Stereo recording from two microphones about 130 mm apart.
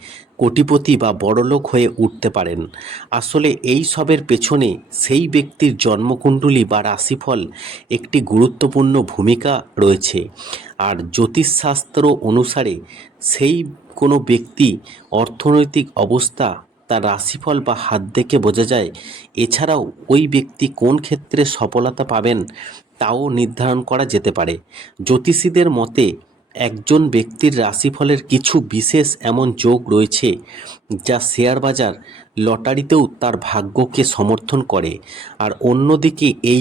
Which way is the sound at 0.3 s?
50° right (ahead or behind).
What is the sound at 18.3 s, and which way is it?
Speech, 45° right (ahead or behind).